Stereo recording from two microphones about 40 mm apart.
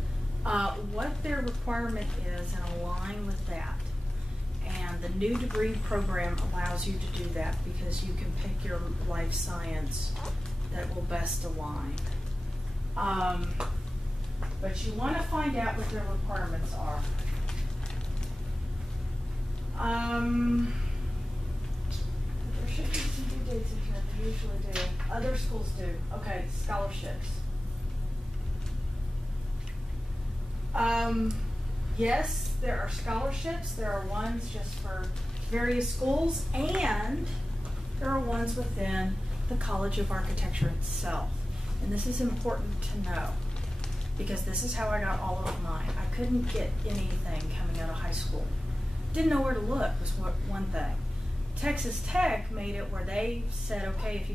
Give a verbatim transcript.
Uh, what their requirement is and align with that. And the new degree program allows you to do that because you can pick your life science that will best align. Um, but you want to find out what their requirements are. Um, there should be some due dates in here. They usually do. Other schools do. Okay, scholarships. Um, yes, there are scholarships. There are ones just for various schools, and there are ones within the College of Architecture itself. And this is important to know because this is how I got all of mine. I couldn't get anything coming out of high school. Didn't know where to look was what one thing. Texas Tech made it where they said, okay, if you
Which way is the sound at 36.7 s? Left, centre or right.
Centre.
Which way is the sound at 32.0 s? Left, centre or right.
Centre.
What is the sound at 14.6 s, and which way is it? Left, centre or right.
Speech, centre.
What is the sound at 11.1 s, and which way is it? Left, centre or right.
Speech, centre.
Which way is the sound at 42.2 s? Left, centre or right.
Centre.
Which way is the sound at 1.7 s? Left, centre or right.
Right.